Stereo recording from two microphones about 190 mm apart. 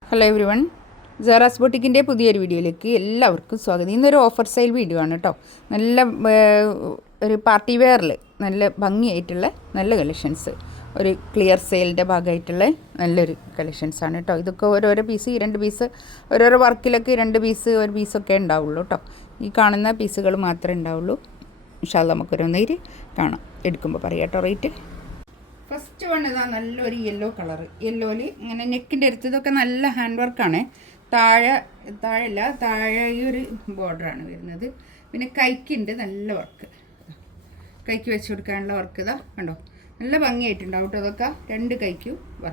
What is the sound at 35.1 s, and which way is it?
A woman's voice, 40° right (ahead or behind).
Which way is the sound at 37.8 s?
55° right (ahead or behind).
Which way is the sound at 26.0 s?
30° right (ahead or behind).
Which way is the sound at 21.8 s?
35° left (ahead or behind).